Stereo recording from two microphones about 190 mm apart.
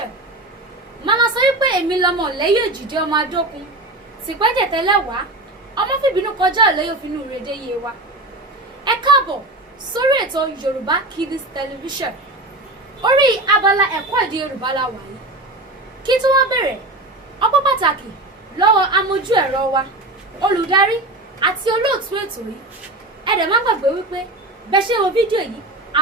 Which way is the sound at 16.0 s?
20° right (ahead or behind).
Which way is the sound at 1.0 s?
25° right (ahead or behind).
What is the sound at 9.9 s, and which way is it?
A woman's voice, 25° right (ahead or behind).